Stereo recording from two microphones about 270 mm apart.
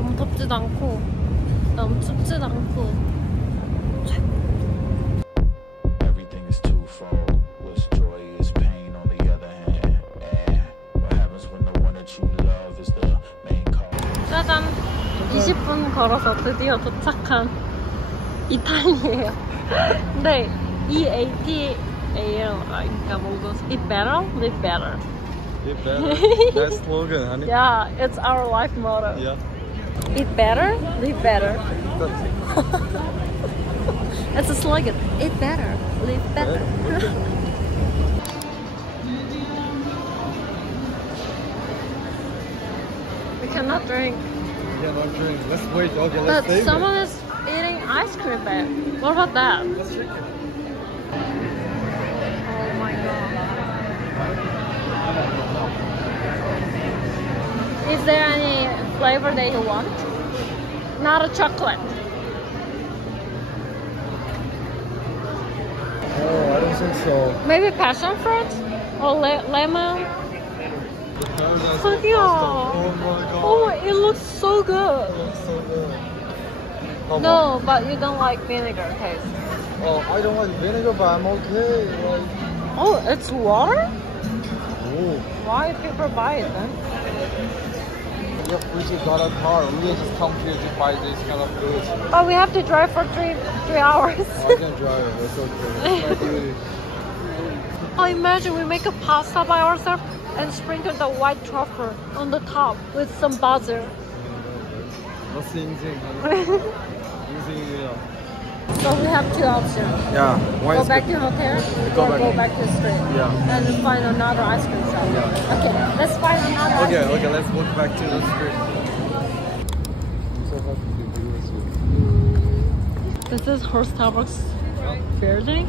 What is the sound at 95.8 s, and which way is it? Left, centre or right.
Speech, centre.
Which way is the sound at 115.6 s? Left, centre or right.
Centre.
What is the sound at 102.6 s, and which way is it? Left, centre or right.
Speech, centre.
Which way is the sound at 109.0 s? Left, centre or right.
Centre.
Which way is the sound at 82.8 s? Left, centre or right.
Centre.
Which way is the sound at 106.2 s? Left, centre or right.
Centre.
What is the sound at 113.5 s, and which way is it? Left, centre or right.
A woman's voice, centre.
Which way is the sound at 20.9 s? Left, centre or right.
Centre.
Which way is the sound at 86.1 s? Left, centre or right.
Centre.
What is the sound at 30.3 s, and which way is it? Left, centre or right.
Speech, centre.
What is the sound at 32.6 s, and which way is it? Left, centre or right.
Speech, centre.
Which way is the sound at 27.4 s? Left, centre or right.
Centre.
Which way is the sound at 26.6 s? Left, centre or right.
Centre.